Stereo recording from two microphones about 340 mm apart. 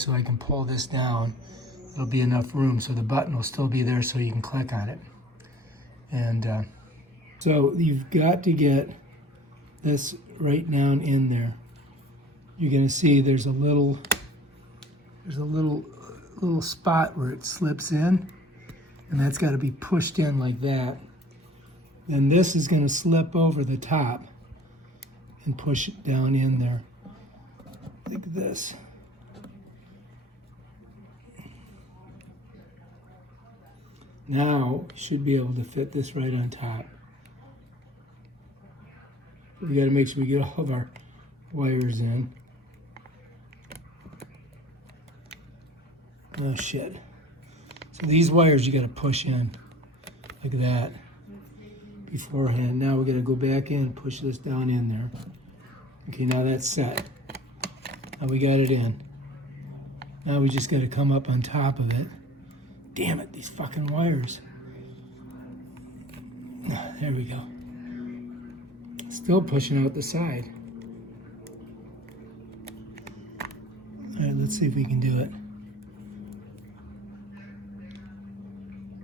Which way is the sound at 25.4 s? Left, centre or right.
Right.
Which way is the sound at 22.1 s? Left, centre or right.
Right.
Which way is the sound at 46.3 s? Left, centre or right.
Right.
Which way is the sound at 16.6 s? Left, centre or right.
Centre.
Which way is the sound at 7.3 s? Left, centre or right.
Right.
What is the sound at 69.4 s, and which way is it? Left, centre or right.
Speech, right.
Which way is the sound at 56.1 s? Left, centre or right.
Right.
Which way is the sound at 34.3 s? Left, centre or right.
Centre.